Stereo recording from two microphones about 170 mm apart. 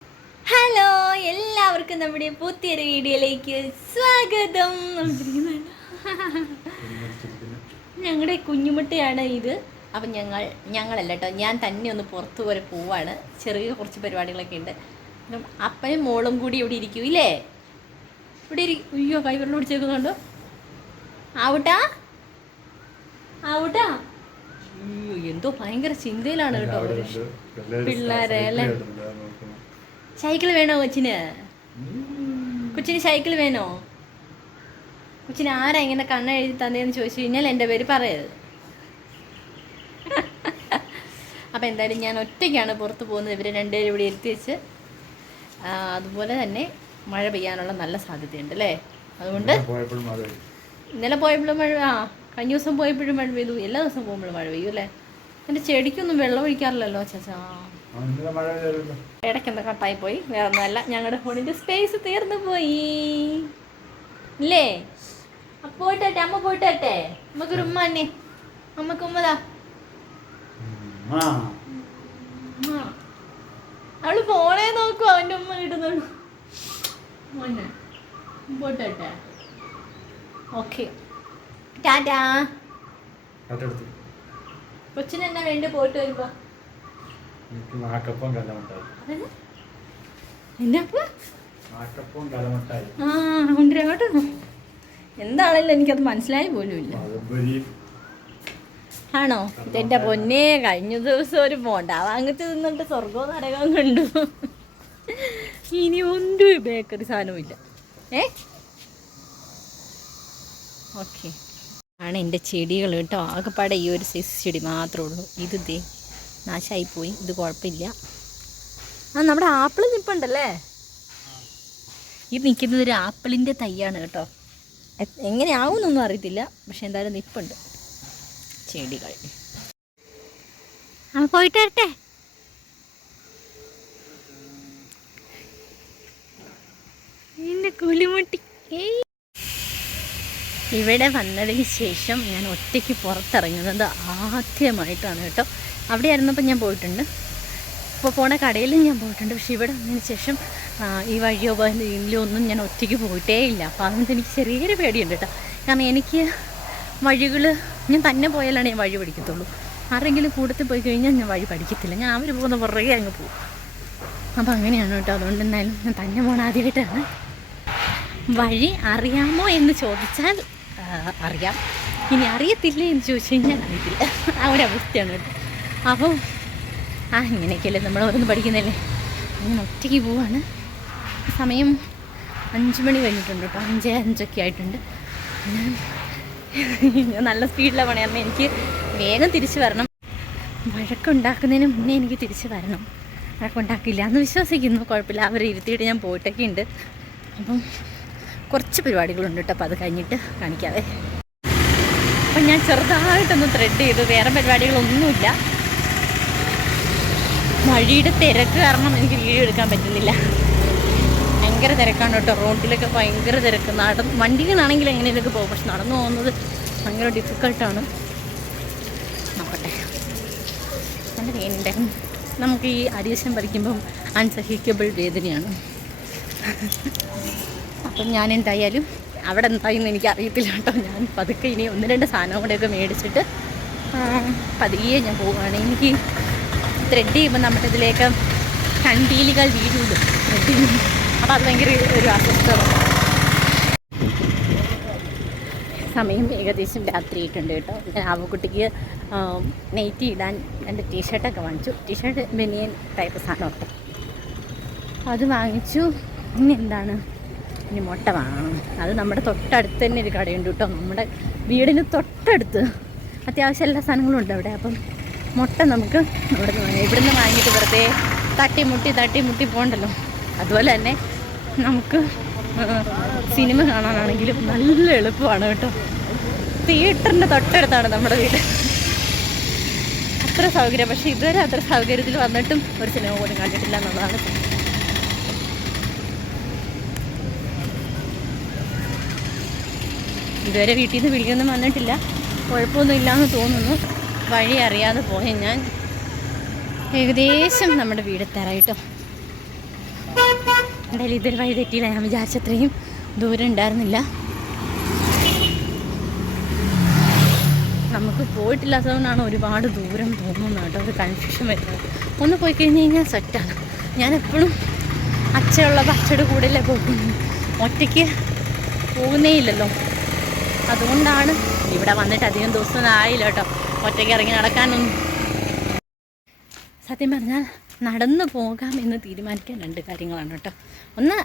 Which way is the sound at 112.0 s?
Centre (ahead or behind).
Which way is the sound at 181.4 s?
Centre (ahead or behind).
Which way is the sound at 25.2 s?
Centre (ahead or behind).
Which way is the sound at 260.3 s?
20° right (ahead or behind).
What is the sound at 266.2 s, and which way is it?
Speech, 80° right.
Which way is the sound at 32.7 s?
Centre (ahead or behind).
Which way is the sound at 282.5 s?
90° right.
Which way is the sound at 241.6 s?
55° left (ahead or behind).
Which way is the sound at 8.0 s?
Centre (ahead or behind).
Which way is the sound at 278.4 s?
55° right (ahead or behind).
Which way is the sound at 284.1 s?
90° right.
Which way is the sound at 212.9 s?
5° right (ahead or behind).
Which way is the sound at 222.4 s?
5° right (ahead or behind).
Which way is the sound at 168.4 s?
10° right (ahead or behind).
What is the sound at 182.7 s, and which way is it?
A woman's voice, 10° right (ahead or behind).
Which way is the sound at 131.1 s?
Centre (ahead or behind).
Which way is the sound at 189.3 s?
10° right (ahead or behind).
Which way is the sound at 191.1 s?
5° right (ahead or behind).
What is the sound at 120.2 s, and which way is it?
Speech, 5° right (ahead or behind).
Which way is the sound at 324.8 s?
50° right (ahead or behind).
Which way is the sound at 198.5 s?
15° right (ahead or behind).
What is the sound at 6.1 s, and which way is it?
A woman's voice, centre (ahead or behind).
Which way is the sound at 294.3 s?
15° right (ahead or behind).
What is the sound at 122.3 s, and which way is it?
Speech, centre (ahead or behind).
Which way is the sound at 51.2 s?
Centre (ahead or behind).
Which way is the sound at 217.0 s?
10° right (ahead or behind).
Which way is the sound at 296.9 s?
Centre (ahead or behind).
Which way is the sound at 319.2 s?
5° right (ahead or behind).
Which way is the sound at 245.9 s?
5° right (ahead or behind).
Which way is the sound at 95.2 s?
10° right (ahead or behind).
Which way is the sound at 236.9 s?
5° right (ahead or behind).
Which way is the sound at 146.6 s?
5° left (ahead or behind).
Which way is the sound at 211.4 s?
20° right (ahead or behind).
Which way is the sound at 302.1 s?
20° right (ahead or behind).